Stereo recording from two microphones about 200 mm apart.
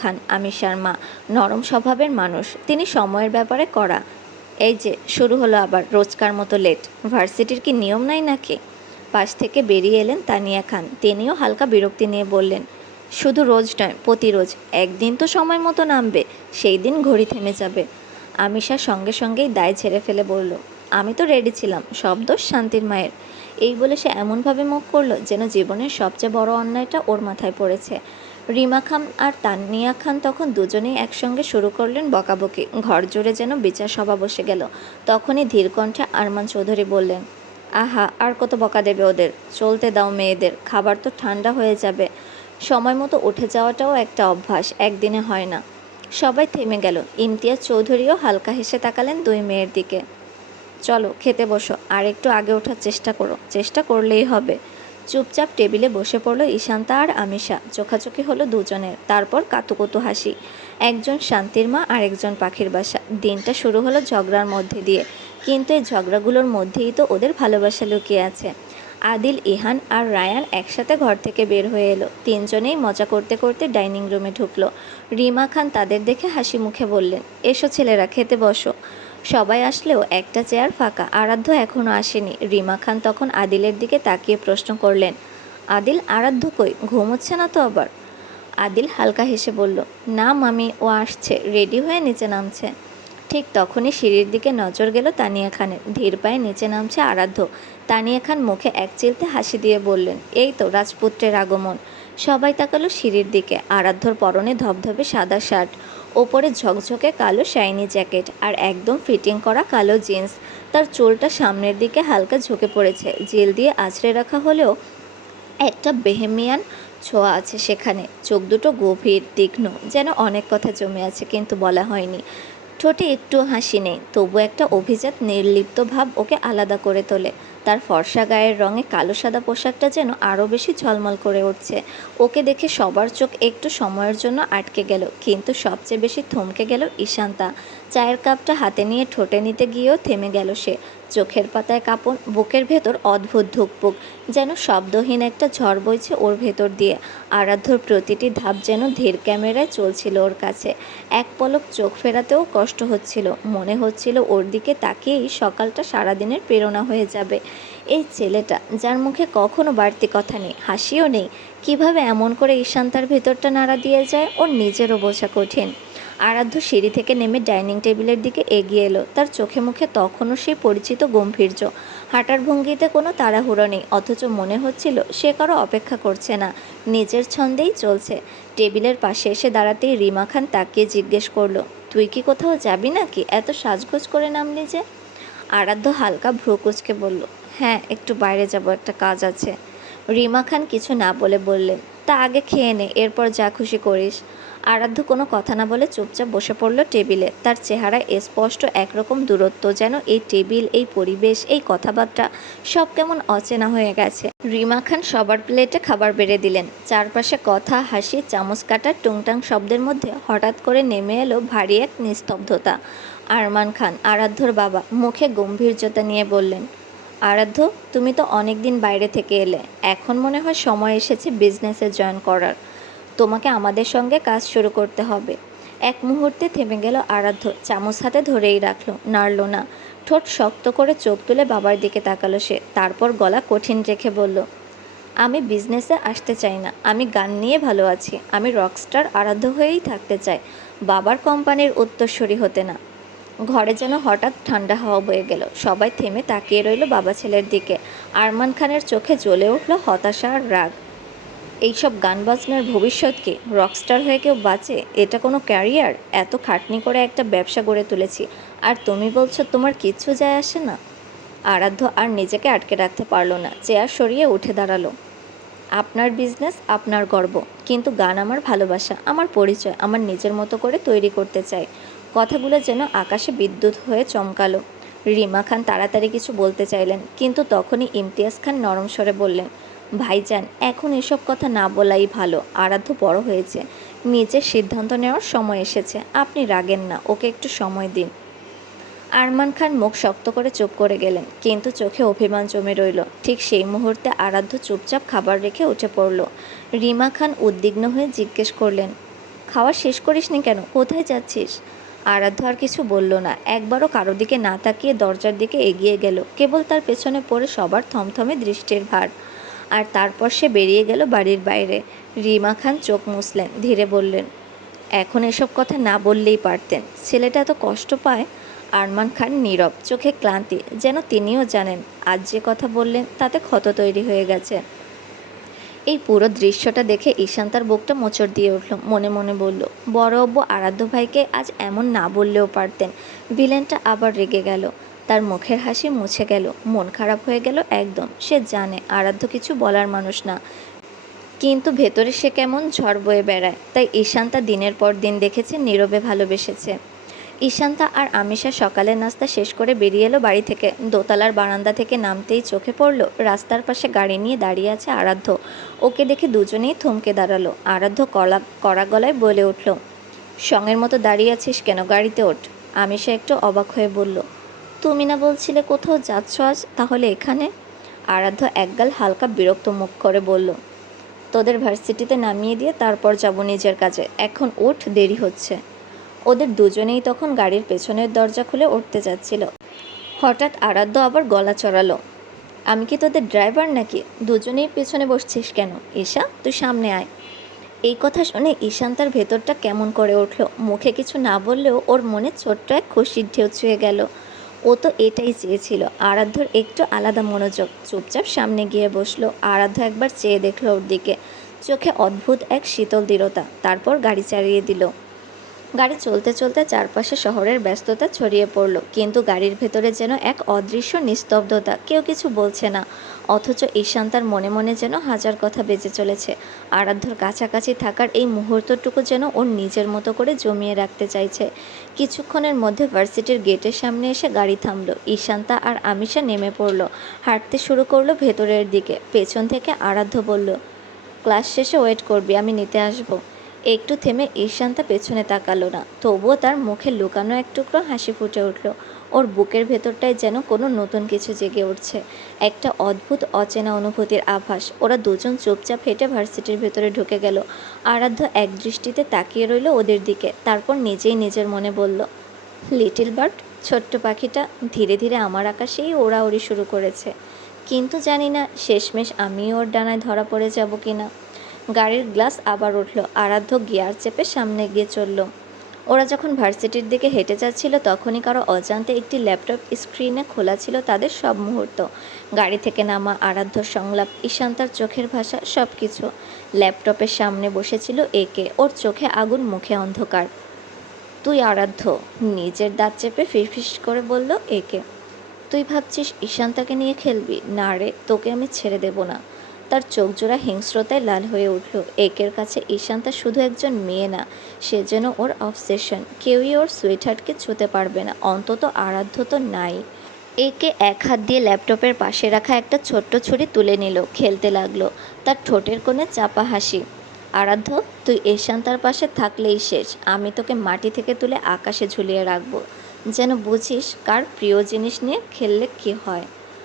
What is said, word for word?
খান আমির শর্মা নরম স্বভাবের মানুষ, তিনি সময়ের ব্যাপারে কড়া। এই যে শুরু হলো আবার রোজকার মতো লেট, ভার্সিটির কি নিয়ম নাই নাকি? পাশ থেকে বেরিয়ে এলেন তানিয়া খান, তিনিও হালকা বিরক্তি নিয়ে বললেন, শুধু রোজ নয়, প্রতি রোজ একদিন তো সময় মতো নামবে, সেই দিন ঘড়ি থেমে যাবে। আমিষা সঙ্গে সঙ্গেই দায় ছেড়ে ফেলে বলল, আমি তো রেডি ছিলাম, সব দোষ শান্তির মায়ের। এই বলে সে এমনভাবে মুখ করলো যেন জীবনের সবচেয়ে বড় অন্যায়টা ওর মাথায় পড়েছে। রিমা খান আর তানিয়া খান তখন দুজনেই একসঙ্গে শুরু করলেন বকাবকি, ঘর জুড়ে যেন বিচার সভা বসে গেল। তখনই ধীর কণ্ঠে আরমান চৌধুরী বললেন, আহা আর কত বকা দেবে ওদের, চলতে দাও মেয়েদের, খাবার তো ঠান্ডা হয়ে যাবে। সময় মতো উঠে যাওয়াটাও একটা অভ্যাস, একদিনে হয় না। সবাই থেমে গেল। ইমতিয়াজ চৌধুরীও হালকা হেসে তাকালেন দুই মেয়ের দিকে। চলো খেতে বসো, আর একটু আগে ওঠার চেষ্টা করো, চেষ্টা করলেই হবে। চুপচাপ টেবিলে বসে পড়লো ঈশান্তা আর আমিষা, চোখাচোখি হলো দুজনের, তারপর কাতুকুতু হাসি। একজন শান্তির মা আর একজন পাখির বাসা। দিনটা শুরু হলো ঝগড়ার মধ্যে দিয়ে, কিন্তু এই ঝগড়াগুলোর মধ্যেই তো ওদের ভালোবাসা লুকিয়ে আছে। আদিল, ইহান আর রায়ান একসাথে ঘর থেকে বের হয়ে এলো। তিনজনেই মজা করতে করতে ডাইনিং রুমে ঢুকলো। রিমা খান তাদের দেখে হাসি মুখে বললেন, এসো ছেলেরা খেতে বসো। সবাই আসলেও একটা চেয়ার ফাঁকা, আরাধ্য এখনও আসেনি। রিমা খান তখন আদিলের দিকে তাকিয়ে প্রশ্ন করলেন, আদিল, আরাধ্য কই, ঘুমোচ্ছে না তো আবার? আদিল হালকা হেসে বলল, না মামি, ও আসছে, রেডি হয়ে নিচে নামছে। ঠিক তখনই সিঁড়ির দিকে নজর গেল তানিয়া খানের, ধীর পায়ে নিচে নামছে আরাধ্য। তানিয়া খান মুখে এক চিলতে হাসি দিয়ে বললেন, এই তো রাজপুত্রের আগমন। সবাই তাকালো সিঁড়ির দিকে। আরাধ্যর পরনে ধবধবে সাদা শার্ট, ওপরে ঝকঝকে কালো শাইনি জ্যাকেট আর একদম ফিটিং করা কালো জিন্স। তার চুলটা সামনের দিকে হালকা ঝুঁকে পড়েছে, জেল দিয়ে আছড়ে রাখা হলেও একটা বেহেমিয়ান ছোঁয়া আছে সেখানে। চোখ দুটো গভীর তীক্ষ্ণ, যেন অনেক কথা জমে আছে কিন্তু বলা হয়নি। ঠোঁটে একটু হাসি নেই, তবু একটা অভিজাত নির্লিপ্ত ভাব ওকে আলাদা করে তোলে। তার ফর্সা গায়ের রঙে কালো সাদা পোশাকটা যেন আরও বেশি ঝলমল করে উঠছে। ওকে দেখে সবার চোখ একটু সময়ের জন্য আটকে গেল, কিন্তু সবচেয়ে বেশি থমকে গেল ঈশান্তা। চায়ের কাপটা হাতে নিয়ে ঠোঁটে নিতে গিয়েও থেমে গেল সে। চোখের পাতায় কাঁপন, বুকের ভেতর অদ্ভুত ধুকপুক, যেন শব্দহীন একটা ঝড় বইছে ওর ভেতর দিয়ে। আরাধ্যর প্রতিটি ধাপ যেন ধীর ক্যামেরায় চলছিল ওর কাছে। এক পলক চোখ ফেরাতেও কষ্ট হচ্ছিল, মনে হচ্ছিল ওর দিকে তাকিয়েই সকালটা সারাদিনের প্রেরণা হয়ে যাবে। এই ছেলেটা, যার মুখে কখনো বাড়তি কথা নেই, হাসিও নেই, কিভাবে এমন করে ঈশান্তার ভেতরটা নাড়া দিয়ে যায় ওর নিজেরও বোঝা কঠিন। আরাধ্য সিঁড়ি থেকে নেমে ডাইনিং টেবিলের দিকে এগিয়ে এলো। তার চোখে মুখে তখনও সেই পরিচিত গম্ভীর্য, হাঁটার ভঙ্গিতে কোনো তাড়াহুড়ো নেই, অথচ মনে হচ্ছিল সে কারো অপেক্ষা করছে না, নিজের ছন্দেই চলছে। টেবিলের পাশে এসে দাঁড়াতেই রিমা খান তাকিয়ে জিজ্ঞেস করলো, তুই কি কোথাও যাবি নাকি, এত সাজগোজ করে নামলি যে? আরাধ্য হালকা ভ্রু কুঁচকে বলল, হ্যাঁ একটু বাইরে যাব, একটা কাজ আছে। রিমা খান কিছু না বলে বললেন, তা আগে খেয়ে নে, এরপর যা খুশি করিস। আরাধ্য কোনো কথা না বলে চুপচাপ বসে পড়ল টেবিলে। তার চেহারায় স্পষ্ট একরকম দূরত্ব, যেন এই টেবিল, এই পরিবেশ, এই কথাবার্তা সব কেমন অচেনা হয়ে গেছে। রিমা খান সবার প্লেটে খাবার বেড়ে দিলেন। চারপাশে কথা, হাসি, চামচ কাটার টুংটাং শব্দের মধ্যে হঠাৎ করে নেমে এলো ভারী এক নিস্তব্ধতা। আরমান খান, আরাধ্যর বাবা, মুখে গম্ভীর্যতা নিয়ে বললেন, আরাধ্য, তুমি তো অনেক দিন বাইরে থেকে এলে, এখন মনে হয় সময় এসেছে বিজনেসে জয়েন করার। তোমাকে আমাদের সঙ্গে কাজ শুরু করতে হবে। এক মুহূর্তে থেমে গেল আরাধ্য, চামচ হাতে ধরেই রাখলো, নাড়ল না। ঠোঁট শক্ত করে চোখ তুলে বাবার দিকে তাকালো সে, তারপর গলা কঠিন রেখে বলল, আমি বিজনেসে আসতে চাই না, আমি গান নিয়ে ভালো আছি, আমি রকস্টার আরাধ্য হয়েই থাকতে চাই, বাবার কোম্পানির উত্তরসূরি হতে না। ঘরে যেন হঠাৎ ঠান্ডা হাওয়া বয়ে গেল। সবাই থেমে তাকিয়ে রইল বাবা ছেলের দিকে। আরমান খানের চোখে জ্বলে উঠল হতাশা আর রাগ। এইসব গান বাজনার ভবিষ্যৎ কি? রকস্টার হয়ে কেউ বাঁচে? এটা কোনো ক্যারিয়ার? এত খাটনি করে একটা ব্যবসা গড়ে তুলেছি, আর তুমি বলছো তোমার কিচ্ছু যায় আসে না? আরাধ্য আর নিজেকে আটকে রাখতে পারল না, চেয়ার সরিয়ে উঠে দাঁড়ালো। আপনার বিজনেস, আপনার গর্ব, কিন্তু গান আমার ভালোবাসা, আমার পরিচয়, আমার নিজের মতো করে তৈরি করতে চাই। কথাগুলো যেন আকাশে বিদ্যুৎ হয়ে চমকালো। রিমা খান তাড়াতাড়ি কিছু বলতে চাইলেন, কিন্তু তখনই ইমতিয়াজ খান নরম স্বরে বললেন, ভাইজান, এখন এসব কথা না বলাই ভালো। আরাধ্য বড় হয়েছে, নিজের সিদ্ধান্ত নেওয়ার সময় এসেছে। আপনি রাগেন না, ওকে একটু সময় দিন। আরমান খান মুখ শক্ত করে চুপ করে গেলেন, কিন্তু চোখে অভিমান জমে রইল। ঠিক সেই মুহূর্তে আরাধ্য চুপচাপ খাবার রেখে উঠে পড়ল। রিমা খান উদ্বিগ্ন হয়ে জিজ্ঞেস করলেন, খাওয়া শেষ করিসনি কেন? কোথায় যাচ্ছিস? আরাধ্য আর কিছু বলল না, একবারও কারো দিকে না তাকিয়ে দরজার দিকে এগিয়ে গেল। কেবল তার পেছনে পড়ে সবার থমথমে দৃষ্টির ভার। আর তারপর সে বেরিয়ে গেল বাড়ির বাইরে। রিমা খান চোখ মুছলেন, ধীরে বললেন, এখন এসব কথা না বললেই পারতেন। ছেলেটা এত কষ্ট পায়। আরমান খান নীরব, চোখে ক্লান্তি, যেন তিনিও জানেন আজ যে কথা বললেন তাতে ক্ষত তৈরি হয়ে গেছে। এই পুরো দৃশ্যটা দেখে ঈশান তার বুকটা মোচড় দিয়ে উঠল। মনে মনে বলল, বড় অব্বু আরাধ্য ভাইকে আজ এমন না বললেও পারতেন। ভিলেনটা আবার রেগে গেল, তার মুখের হাসি মুছে গেল, মন খারাপ হয়ে গেল একদম। সে জানে আরাধ্য কিছু বলার মানুষ না, কিন্তু ভেতরে সে কেমন ঝড় বয়ে বেড়ায়। তাই ঈশান্তা দিনের পর দিন দেখেছে, নীরবে ভালোবেসেছে। ঈশান্তা আর আমিষা সকালের নাস্তা শেষ করে বেরিয়ে এলো বাড়ি থেকে। দোতলার বারান্দা থেকে নামতেই চোখে পড়ল রাস্তার পাশে গাড়ি নিয়ে দাঁড়িয়ে আছে আরাধ্য। ওকে দেখে দুজনেই থমকে দাঁড়ালো। আরাধ্য কলা কড়া গলায় বলে উঠল, সঙ্গের মতো দাঁড়িয়ে আছিস কেন? গাড়িতে ওঠ। আমিষা একটু অবাক হয়ে বলল, তুমি না বলছিলে কোথাও যাচ্ছ আজ, তাহলে এখানে? আরাধ্য একগাল হালকা বিরক্ত মুখ করে বলল, তোদের ভার্সিটিতে নামিয়ে দিয়ে তারপর যাব নিজের কাজে। এখন ওঠ, দেরি হচ্ছে। ওদের দুজনেই তখন গাড়ির পেছনের দরজা খুলে উঠতে যাচ্ছিল। হঠাৎ আরাধ্য আবার গলা চড়ালো, আমি কি তোদের ড্রাইভার নাকি? দুজনেই পেছনে বসছিস কেন? ঈশা, তুই সামনে আয়। এই কথা শুনে ঈশান্তার ভেতরটা কেমন করে উঠল। মুখে কিছু না বললেও ওর মনে ছোট্ট এক খুশির ঢেউ ছুঁয়ে গেল। ও তো এটাই চেয়েছিল, আরাধ্যর একটু আলাদা মনোযোগ। চুপচাপ সামনে গিয়ে বসলো। আরাধ্য একবার চেয়ে দেখলো ওর দিকে, চোখে অদ্ভুত এক শীতল দৃঢ়তা। তারপর গাড়ি চালিয়ে দিল। গাড়ি চলতে চলতে চারপাশে শহরের ব্যস্ততা ছড়িয়ে পড়ল, কিন্তু গাড়ির ভেতরে যেন এক অদৃশ্য নিস্তব্ধতা। কেউ কিছু বলছে না, অথচ ঈশান্তার মনে মনে যেন হাজার কথা বেজে চলেছে। আরাধ্যর কাছাকাছি থাকার এই মুহূর্তটুকু যেন ওর নিজের মতো করে জমিয়ে রাখতে চাইছে। কিছুক্ষণের মধ্যে ভার্সিটির গেটের সামনে এসে গাড়ি থামলো। ঈশান্তা আর আমিষা নেমে পড়ল, হাঁটতে শুরু করলো ভেতরের দিকে। পেছন থেকে আরাধ্য বলল, ক্লাস শেষে ওয়েট করবি, আমি নিতে আসবো। একটু থেমে ঈশান্তা পেছনে তাকালো না, তবুও তার মুখে লুকানো এক টুকরো হাসি ফুটে উঠল। ওর বুকের ভেতরটায় যেন কোনো নতুন কিছু জেগে উঠছে, একটা অদ্ভুত অচেনা অনুভূতির আভাস। ওরা দুজন চুপচাপ হেঁটে ভার্সিটির ভেতরে ঢুকে গেল। আরাধ্য এক দৃষ্টিতে তাকিয়ে রইল ওদের দিকে, তারপর নিজেই নিজের মনে বলল, লিটিল বার্ড, ছোট্ট পাখিটা ধীরে ধীরে আমার আকাশেই ওড়াউড়ি শুরু করেছে, কিন্তু জানি না শেষমেশ আমিও ওর ডানায় ধরা পড়ে যাব কি না। গাড়ির গ্লাস আবার উঠল। আরাধ্য গিয়ার চেপে সামনে গিয়ে চলল। ওরা যখন ভার্সিটির দিকে হেঁটে যাচ্ছিল, তখনই কারো অজান্তে একটি ল্যাপটপ স্ক্রিনে খোলা ছিল তাদের সব মুহূর্ত। গাড়ি থেকে নামা, আরাধ্যর সংলাপ, ঈশান্তার চোখের ভাষা, সব কিছু। ল্যাপটপের সামনে বসেছিল একে, ওর চোখে আগুন, মুখে অন্ধকার। তুই আরাধ্য, নিজের দাঁত চেপে ফিসফিস করে বলল একে। তুই ভাবছিস ঈশান্তাকে নিয়ে খেলবি? না রে, তোকে আমি ছেড়ে দেব না। তার চোখজোড়া হিংস্রতায় লাল হয়ে উঠল। একের কাছে ঈশান্তা শুধু একজন মেয়ে না, সে যেন ওর অবসেশন। কেউই ওর সুইটহার্টকে ছুঁতে পারবে না, অন্তত আরাধ্য তো নাই। একে এক হাত দিয়ে ল্যাপটপের পাশে রাখা একটা ছোট্ট ছুরি তুলে নিল, খেলতে লাগলো। তার ঠোঁটের কোণে চাপা হাসি। আরাধ্য, তুই ঈশান্তার পাশে থাকলেই শেষ। আমি তোকে মাটি থেকে তুলে আকাশে ঝুলিয়ে রাখবো, যেন বুঝিস কার প্রিয় জিনিস নিয়ে খেললে কী হয়।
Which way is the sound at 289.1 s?
35° right (ahead or behind).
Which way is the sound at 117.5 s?
35° right (ahead or behind).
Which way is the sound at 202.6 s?
30° right (ahead or behind).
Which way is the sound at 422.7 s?
30° right (ahead or behind).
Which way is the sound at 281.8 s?
30° right (ahead or behind).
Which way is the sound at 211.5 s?
40° right (ahead or behind).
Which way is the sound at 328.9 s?
30° right (ahead or behind).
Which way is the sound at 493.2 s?
30° right (ahead or behind).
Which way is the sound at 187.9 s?
40° right (ahead or behind).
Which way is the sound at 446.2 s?
30° right (ahead or behind).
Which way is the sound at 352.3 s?
35° right (ahead or behind).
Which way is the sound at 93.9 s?
35° right (ahead or behind).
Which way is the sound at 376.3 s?
25° right (ahead or behind).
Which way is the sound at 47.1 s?
35° right (ahead or behind).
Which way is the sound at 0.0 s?
35° right (ahead or behind).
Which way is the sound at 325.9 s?
35° right (ahead or behind).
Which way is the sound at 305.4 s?
35° right (ahead or behind).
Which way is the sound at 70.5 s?
35° right (ahead or behind).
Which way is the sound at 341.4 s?
35° right (ahead or behind).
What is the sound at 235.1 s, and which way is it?
A woman's voice, 30° right (ahead or behind).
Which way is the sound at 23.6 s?
30° right (ahead or behind).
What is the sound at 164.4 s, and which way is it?
A woman's voice, 35° right (ahead or behind).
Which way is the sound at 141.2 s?
35° right (ahead or behind).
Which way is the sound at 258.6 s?
30° right (ahead or behind).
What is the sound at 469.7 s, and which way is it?
Speech, 30° right (ahead or behind).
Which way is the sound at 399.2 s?
35° right (ahead or behind).